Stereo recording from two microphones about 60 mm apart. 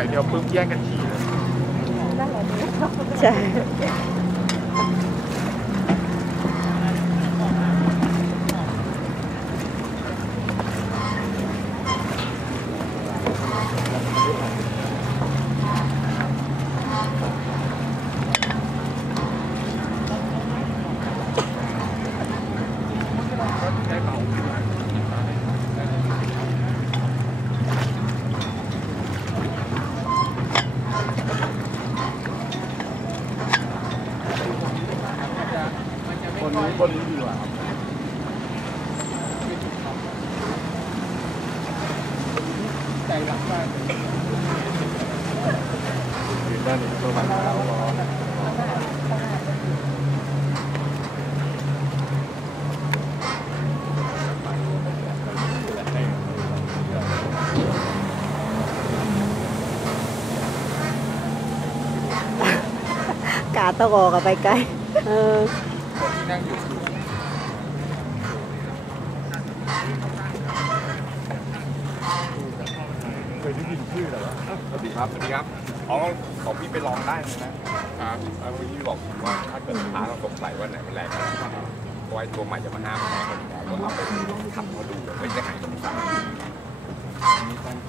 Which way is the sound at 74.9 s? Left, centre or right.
Centre.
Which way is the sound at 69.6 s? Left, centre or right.
Centre.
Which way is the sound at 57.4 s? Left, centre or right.
Centre.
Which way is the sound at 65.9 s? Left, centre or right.
Centre.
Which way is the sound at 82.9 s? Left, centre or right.
Centre.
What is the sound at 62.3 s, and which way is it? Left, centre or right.
Duck, centre.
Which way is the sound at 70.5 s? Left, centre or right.
Centre.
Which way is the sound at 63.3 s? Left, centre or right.
Centre.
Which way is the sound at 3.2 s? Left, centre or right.
Left.